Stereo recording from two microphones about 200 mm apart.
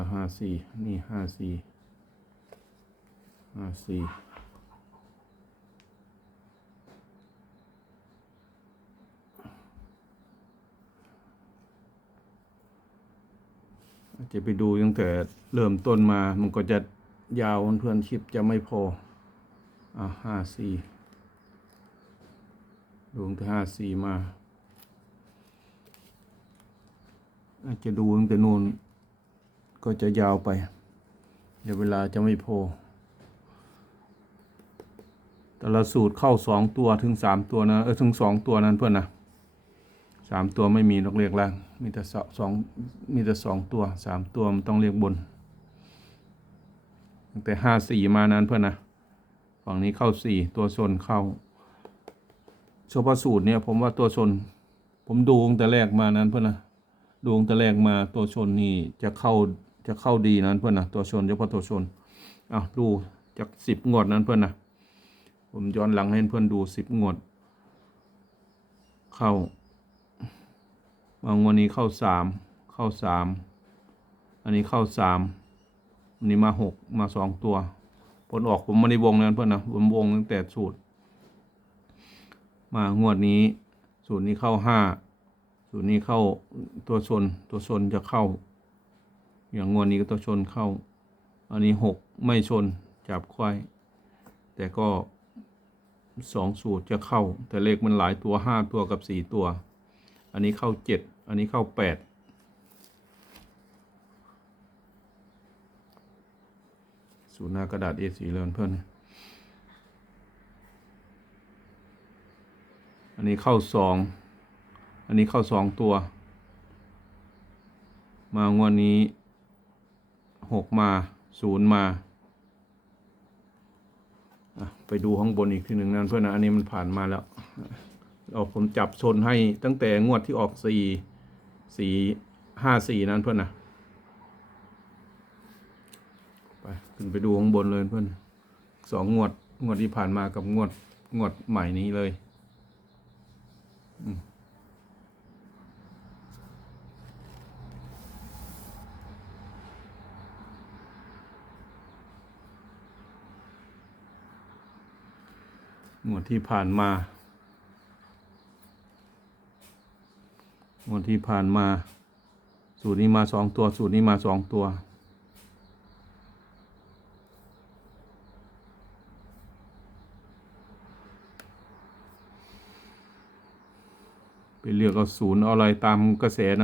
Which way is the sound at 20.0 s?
Centre (ahead or behind).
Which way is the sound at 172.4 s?
15° right (ahead or behind).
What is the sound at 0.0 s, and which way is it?
Speech, 5° left (ahead or behind).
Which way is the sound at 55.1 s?
25° right (ahead or behind).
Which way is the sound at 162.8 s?
15° right (ahead or behind).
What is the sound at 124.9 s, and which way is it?
Speech, 5° left (ahead or behind).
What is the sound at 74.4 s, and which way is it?
A man's voice, 5° right (ahead or behind).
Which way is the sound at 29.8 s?
20° right (ahead or behind).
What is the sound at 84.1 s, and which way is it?
A man's voice, 5° right (ahead or behind).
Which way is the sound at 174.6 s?
10° right (ahead or behind).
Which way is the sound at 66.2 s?
Centre (ahead or behind).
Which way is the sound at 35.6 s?
10° right (ahead or behind).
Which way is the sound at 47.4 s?
Centre (ahead or behind).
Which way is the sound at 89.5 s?
5° right (ahead or behind).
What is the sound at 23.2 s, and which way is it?
A man's voice, centre (ahead or behind).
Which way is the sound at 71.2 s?
5° right (ahead or behind).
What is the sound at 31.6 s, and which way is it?
A man's voice, 5° right (ahead or behind).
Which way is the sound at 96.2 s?
5° right (ahead or behind).